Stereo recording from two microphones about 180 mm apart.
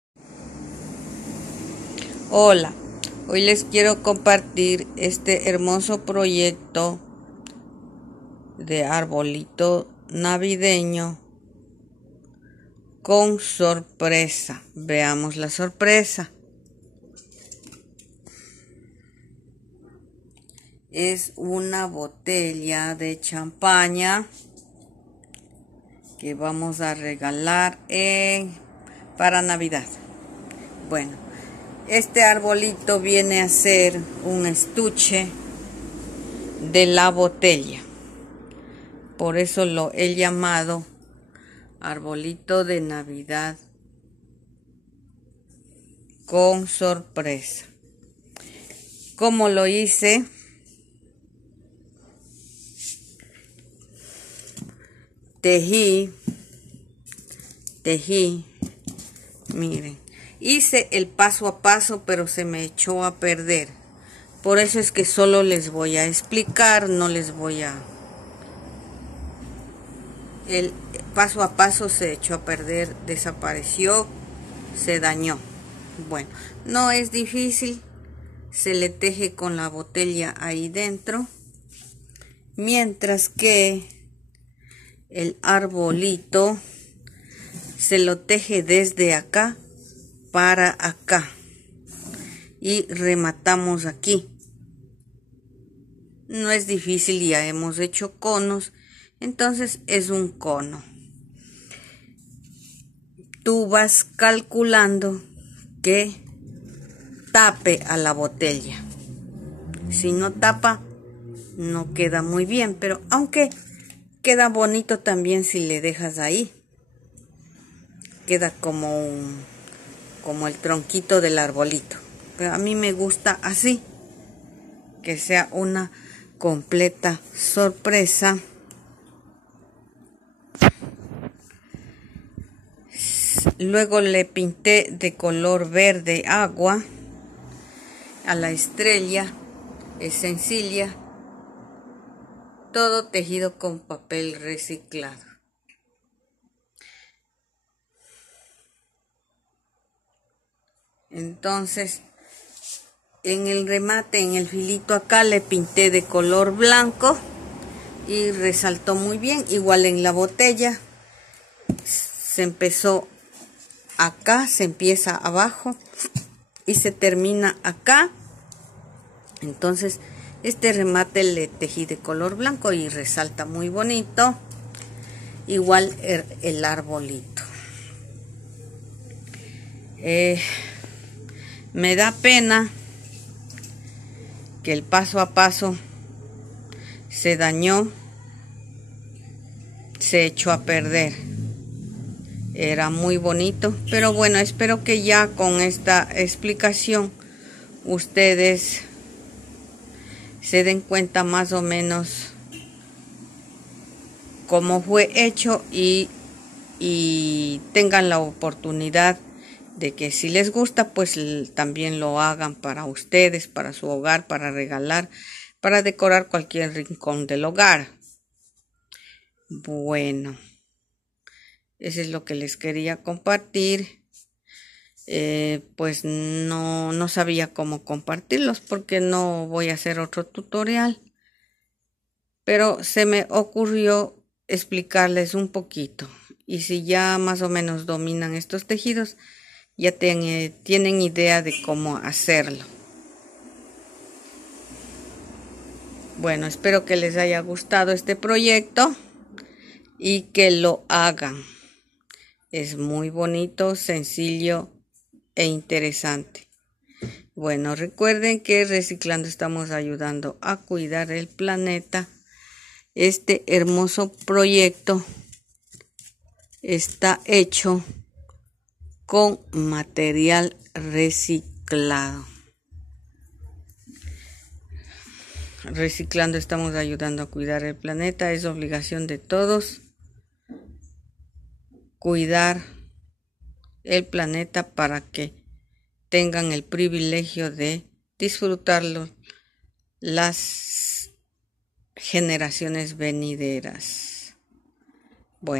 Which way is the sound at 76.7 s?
5° left (ahead or behind).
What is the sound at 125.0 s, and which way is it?
A woman's voice, centre (ahead or behind).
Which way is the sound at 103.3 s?
15° left (ahead or behind).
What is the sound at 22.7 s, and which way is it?
Speech, 10° left (ahead or behind).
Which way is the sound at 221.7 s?
5° right (ahead or behind).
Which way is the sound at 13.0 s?
Centre (ahead or behind).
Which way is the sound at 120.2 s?
15° left (ahead or behind).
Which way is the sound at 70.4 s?
5° left (ahead or behind).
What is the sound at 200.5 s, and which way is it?
A man's voice, 5° right (ahead or behind).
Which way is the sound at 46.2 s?
5° left (ahead or behind).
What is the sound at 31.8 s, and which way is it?
Speech, 15° left (ahead or behind).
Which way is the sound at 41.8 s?
5° left (ahead or behind).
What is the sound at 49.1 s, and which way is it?
A woman's voice, centre (ahead or behind).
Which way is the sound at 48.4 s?
Centre (ahead or behind).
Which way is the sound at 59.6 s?
Centre (ahead or behind).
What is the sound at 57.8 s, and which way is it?
Speech, 10° left (ahead or behind).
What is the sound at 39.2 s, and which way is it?
Speech, centre (ahead or behind).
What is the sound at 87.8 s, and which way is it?
Speech, 5° left (ahead or behind).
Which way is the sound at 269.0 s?
Centre (ahead or behind).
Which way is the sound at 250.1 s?
5° right (ahead or behind).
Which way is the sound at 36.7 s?
Centre (ahead or behind).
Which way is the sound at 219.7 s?
Centre (ahead or behind).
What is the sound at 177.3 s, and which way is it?
Dishes, 5° left (ahead or behind).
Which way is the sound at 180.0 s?
5° right (ahead or behind).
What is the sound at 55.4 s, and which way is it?
Speech, 15° left (ahead or behind).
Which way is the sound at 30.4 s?
10° left (ahead or behind).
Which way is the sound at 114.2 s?
10° left (ahead or behind).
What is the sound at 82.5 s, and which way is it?
A woman's voice, 20° left (ahead or behind).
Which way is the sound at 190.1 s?
5° right (ahead or behind).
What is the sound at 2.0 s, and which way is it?
Speech, centre (ahead or behind).